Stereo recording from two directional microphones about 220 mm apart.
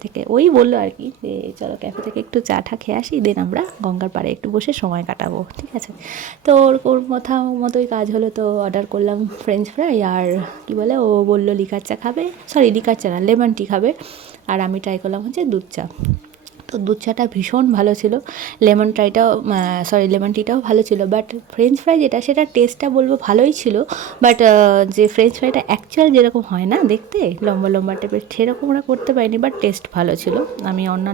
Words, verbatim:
থেকে ওই বললো আর কি যে চলো ক্যাফে থেকে একটু চা টা খেয়ে আসি, দেন আমরা গঙ্গার পাড়ে একটু বসে সময় কাটাবো, ঠিক আছে। তো ওর ওর কথা মতোই কাজ হলো, তো অর্ডার করলাম ফ্রেঞ্চ ফ্রাই আর কি বলে ও বললো লিকার চা খাবে, সরি লিকার চা না লেমন টি খাবে, আর আমি ট্রাই করলাম হচ্ছে দুধ চা। তো দুধ চাটা ভীষণ ভালো ছিল, লেমন ট্রাইটাও সরি লেমন টিটাও ভালো ছিল, বাট ফ্রেঞ্চ ফ্রাই যেটা সেটা টেস্টটা বলবো ভালোই ছিল, বাট যে ফ্রেঞ্চ ফ্রাইটা অ্যাকচুয়াল যেরকম হয় না দেখতে লম্বা লম্বা টাইপের সেরকম ওরা করতে পারিনি, বাট টেস্ট ভালো ছিল। আমি অন্য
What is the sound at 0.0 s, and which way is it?
Speech, 40° right (ahead or behind).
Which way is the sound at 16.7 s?
35° right (ahead or behind).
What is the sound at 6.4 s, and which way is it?
Speech, 30° right (ahead or behind).